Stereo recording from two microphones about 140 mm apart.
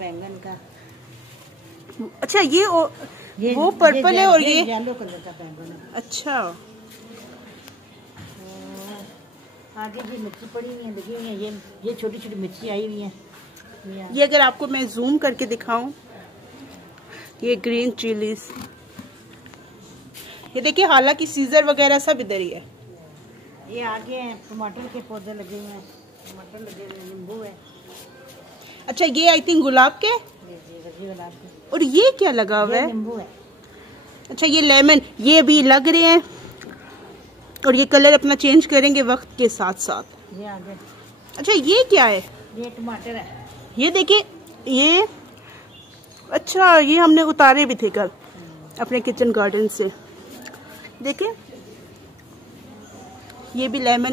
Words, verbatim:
बैंगन का। अच्छा ये, ओ, ये वो पर्पल है और ये येलो कलर का बैंगन है। अच्छा आगे भी मिर्ची पड़ी हुई है, लगी हुई है। ये ये छोटी छोटी मिर्ची आई हुई है। ये अगर आपको मैं जूम करके दिखाऊं, ये ग्रीन चिलीज, ये देखिए, हालांकि सीजर वगैरह सब इधर ही है। ये आगे टमाटर के पौधे लगे हुए हैं, टमाटर लगे हुए, नींबू है। अच्छा ये आई थिंक गुलाब के, गुलाब के। और ये क्या लगा हुआ है? नींबू है। अच्छा ये लेमन, ये अभी लग रहे हैं और ये कलर अपना चेंज करेंगे वक्त के साथ साथ। ये आगे। अच्छा ये क्या है? ये टमाटर है। ये देखिए ये, अच्छा ये हमने उतारे भी थे कल अपने किचन गार्डन से। देखिए ये भी लेमन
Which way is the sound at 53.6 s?
30° right (ahead or behind).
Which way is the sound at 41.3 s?
35° right (ahead or behind).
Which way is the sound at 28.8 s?
40° right (ahead or behind).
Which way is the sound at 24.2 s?
50° right (ahead or behind).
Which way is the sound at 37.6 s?
25° right (ahead or behind).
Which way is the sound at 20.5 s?
35° right (ahead or behind).